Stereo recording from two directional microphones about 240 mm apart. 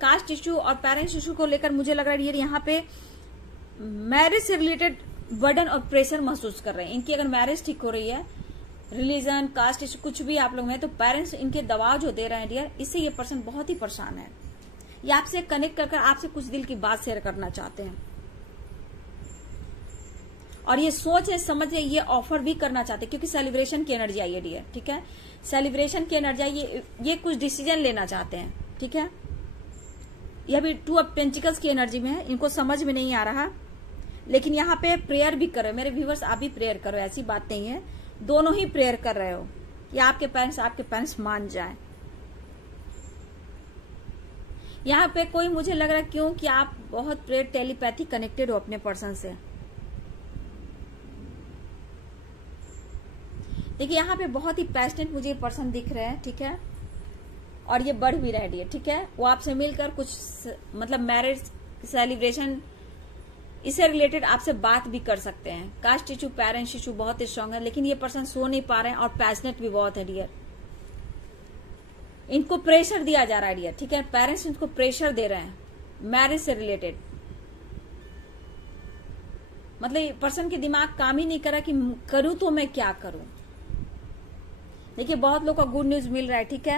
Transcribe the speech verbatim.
Cast issue और parents issue को लेकर मुझे लग रहा है ये यहाँ पे मैरिज से रिलेटेड बर्डन और प्रेशर महसूस कर रहे हैं। इनकी अगर मैरिज ठीक हो रही है, रिलीजन, कास्ट इश्यू कुछ भी आप लोग में, तो पेरेंट्स इनके दबाव जो दे रहे हैं डियर, इससे ये पर्सन बहुत ही परेशान है। ये आपसे कनेक्ट कर कर आपसे कुछ दिल की बात शेयर करना चाहते हैं और ये सोच समझ ये ऑफर भी करना चाहते हैं, क्योंकि सेलिब्रेशन की एनर्जी आई है डियर, ठीक है। सेलिब्रेशन की एनर्जी आई, ये ये कुछ डिसीजन लेना चाहते हैं, ठीक है। यह भी टू ऑफ पेंटिकल्स की एनर्जी में है, इनको समझ में नहीं आ रहा, लेकिन यहाँ पे प्रेयर भी करो मेरे व्यूवर्स, आप भी प्रेयर करो, ऐसी बात नहीं है, दोनों ही प्रेयर कर रहे हो कि आपके पेरेंट्स आपके पेरेंट्स मान जाएं। यहाँ पे कोई मुझे लग रहा है क्यों कि आप बहुत प्रेयर टेलीपैथी कनेक्टेड हो अपने पर्सन से। देखिए यहाँ पे बहुत ही पैशनेट मुझे पर्सन दिख रहे हैं, ठीक है, और ये बढ़ भी रही है, ठीक है। वो आपसे मिलकर कुछ मतलब मैरिज सेलिब्रेशन इससे रिलेटेड आपसे बात भी कर सकते हैं। कास्ट इशू, पेरेंट्स इशू बहुत स्ट्रांग है, लेकिन ये पर्सन सो नहीं पा रहे हैं और पैशनेट भी बहुत है डियर। इनको प्रेशर दिया जा रहा है डियर, ठीक है, पेरेंट्स इनको प्रेशर दे रहे हैं मैरिज से रिलेटेड। मतलब ये पर्सन के दिमाग काम ही नहीं कर रहा कि करूं तो मैं क्या करूं। देखिए बहुत लोग का गुड न्यूज मिल रहा है, ठीक है।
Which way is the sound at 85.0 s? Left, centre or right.
Centre.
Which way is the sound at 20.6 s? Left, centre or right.
Left.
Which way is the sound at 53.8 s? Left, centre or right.
Centre.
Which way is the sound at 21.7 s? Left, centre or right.
Left.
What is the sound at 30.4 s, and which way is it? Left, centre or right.
A woman's voice, centre.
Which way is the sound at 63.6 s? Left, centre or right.
Left.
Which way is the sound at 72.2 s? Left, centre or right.
Left.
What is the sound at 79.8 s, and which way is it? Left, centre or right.
A woman's voice, left.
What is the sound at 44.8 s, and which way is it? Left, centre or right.
Speech, left.